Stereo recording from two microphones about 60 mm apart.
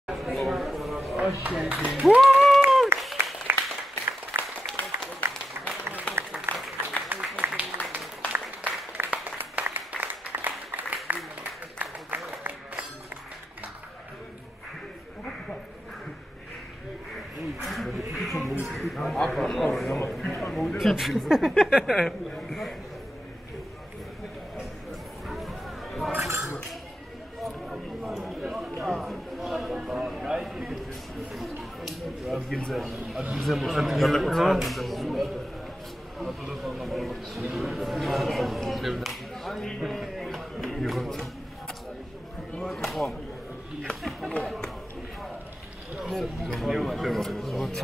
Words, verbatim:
Woo!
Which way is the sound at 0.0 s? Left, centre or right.
Centre.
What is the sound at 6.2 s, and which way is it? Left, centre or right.
Applause, right.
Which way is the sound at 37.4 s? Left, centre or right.
Centre.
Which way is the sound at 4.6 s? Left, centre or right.
Right.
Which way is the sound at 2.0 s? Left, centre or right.
Centre.